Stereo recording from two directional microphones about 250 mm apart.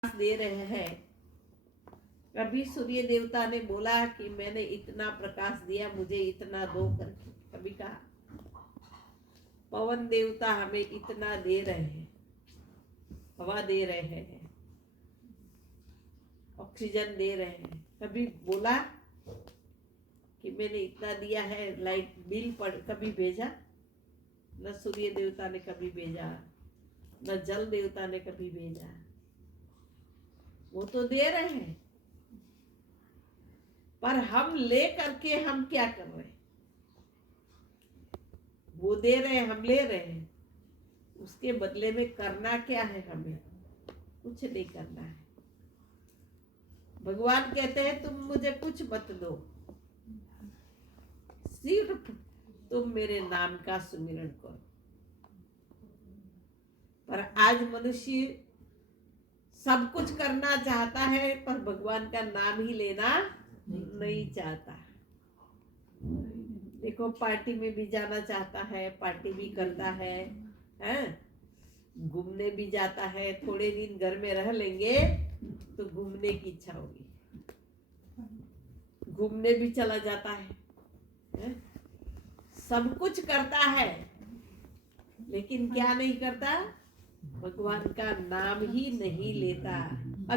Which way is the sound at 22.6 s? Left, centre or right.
Centre.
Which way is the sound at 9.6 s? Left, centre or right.
Left.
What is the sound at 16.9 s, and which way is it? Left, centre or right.
Speech, centre.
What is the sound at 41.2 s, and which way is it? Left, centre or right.
A woman's voice, centre.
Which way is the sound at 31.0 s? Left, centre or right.
Centre.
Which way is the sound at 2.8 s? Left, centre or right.
Centre.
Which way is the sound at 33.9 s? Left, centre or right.
Centre.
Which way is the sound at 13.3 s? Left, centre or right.
Centre.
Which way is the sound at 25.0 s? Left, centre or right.
Centre.